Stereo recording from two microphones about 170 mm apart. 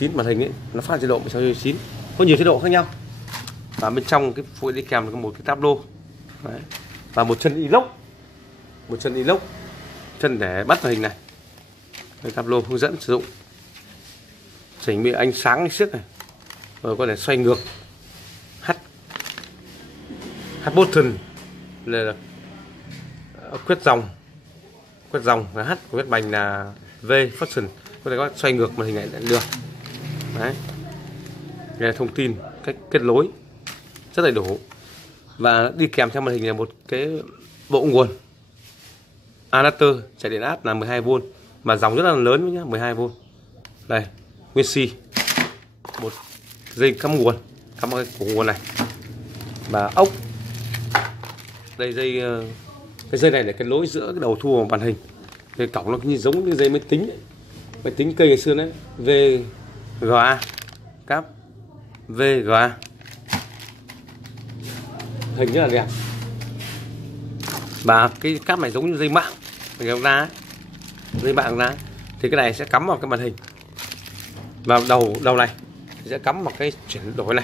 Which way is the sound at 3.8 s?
Centre (ahead or behind).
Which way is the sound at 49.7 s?
10° right (ahead or behind).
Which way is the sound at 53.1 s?
30° left (ahead or behind).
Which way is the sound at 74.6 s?
Centre (ahead or behind).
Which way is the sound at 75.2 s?
10° left (ahead or behind).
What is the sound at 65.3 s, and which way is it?
Speech, 35° left (ahead or behind).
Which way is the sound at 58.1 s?
35° left (ahead or behind).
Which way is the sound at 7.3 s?
15° right (ahead or behind).